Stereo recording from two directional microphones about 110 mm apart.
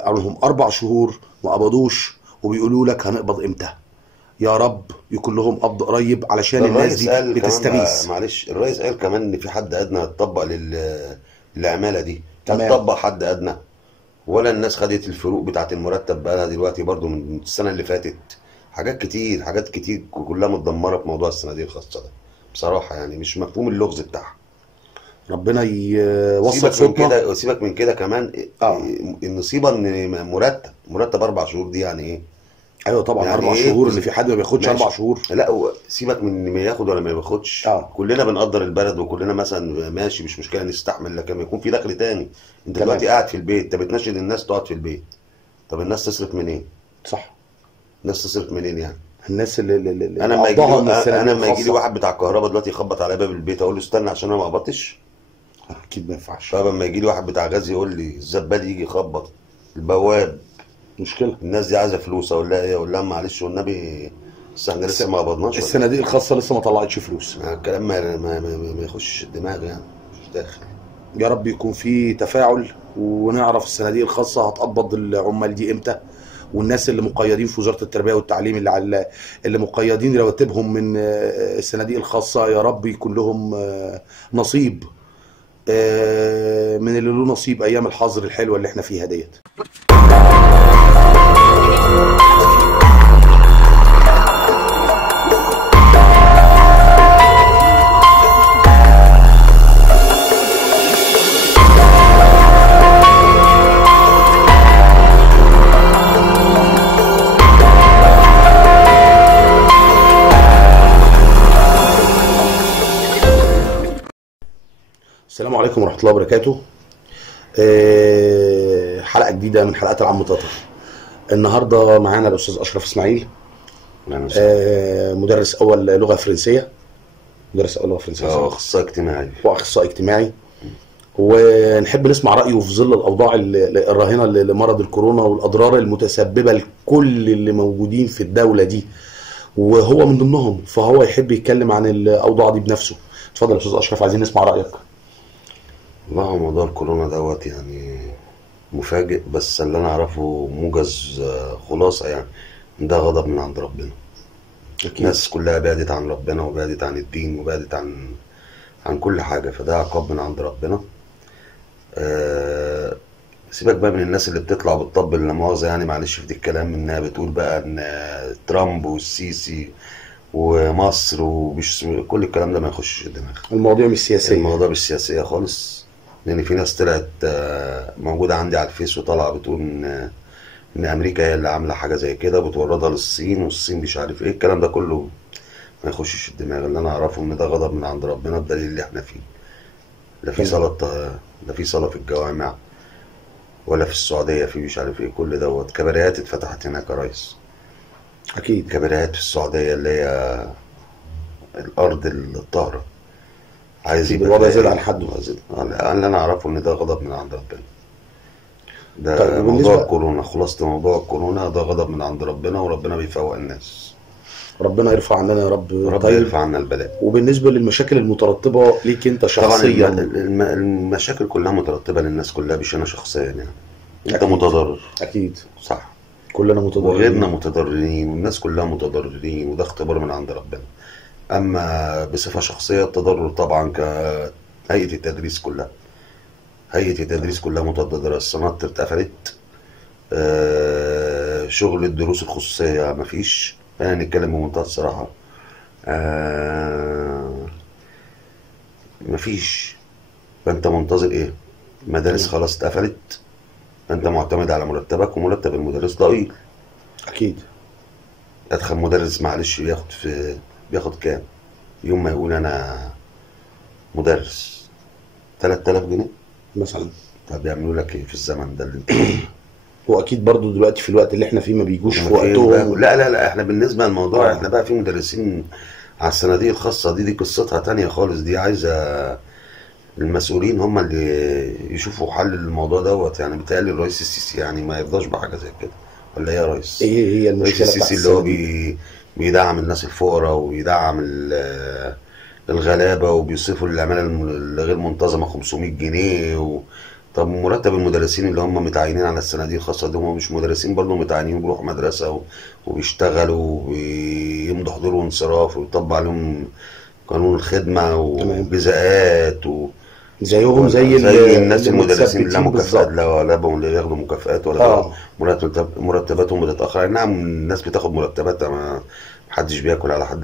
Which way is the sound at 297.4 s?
20° left (ahead or behind).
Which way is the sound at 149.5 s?
20° left (ahead or behind).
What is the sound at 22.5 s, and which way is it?
Speech, 30° left (ahead or behind).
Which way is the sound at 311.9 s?
30° left (ahead or behind).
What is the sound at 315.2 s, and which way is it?
Speech, 20° left (ahead or behind).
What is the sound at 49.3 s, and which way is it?
Speech, 35° right (ahead or behind).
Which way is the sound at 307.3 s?
20° left (ahead or behind).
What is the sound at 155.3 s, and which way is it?
Speech, centre (ahead or behind).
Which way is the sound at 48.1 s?
30° left (ahead or behind).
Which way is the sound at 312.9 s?
15° left (ahead or behind).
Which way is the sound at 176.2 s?
15° left (ahead or behind).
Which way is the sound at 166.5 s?
10° left (ahead or behind).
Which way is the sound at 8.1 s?
25° left (ahead or behind).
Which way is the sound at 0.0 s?
30° right (ahead or behind).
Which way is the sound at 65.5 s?
30° right (ahead or behind).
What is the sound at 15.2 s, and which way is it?
Speech, 25° left (ahead or behind).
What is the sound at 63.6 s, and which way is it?
A man's voice, 20° right (ahead or behind).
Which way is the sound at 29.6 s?
25° left (ahead or behind).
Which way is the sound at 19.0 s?
25° right (ahead or behind).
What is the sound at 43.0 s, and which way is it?
Speech, 30° left (ahead or behind).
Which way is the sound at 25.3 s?
35° right (ahead or behind).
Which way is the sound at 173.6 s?
30° right (ahead or behind).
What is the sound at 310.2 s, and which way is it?
Speech, 30° right (ahead or behind).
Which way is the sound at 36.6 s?
25° left (ahead or behind).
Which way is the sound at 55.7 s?
35° right (ahead or behind).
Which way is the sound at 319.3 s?
10° left (ahead or behind).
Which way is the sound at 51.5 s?
25° left (ahead or behind).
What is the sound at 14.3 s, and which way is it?
Speech, 35° left (ahead or behind).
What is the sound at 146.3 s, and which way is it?
Speech, 15° left (ahead or behind).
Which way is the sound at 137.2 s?
35° right (ahead or behind).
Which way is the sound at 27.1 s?
25° left (ahead or behind).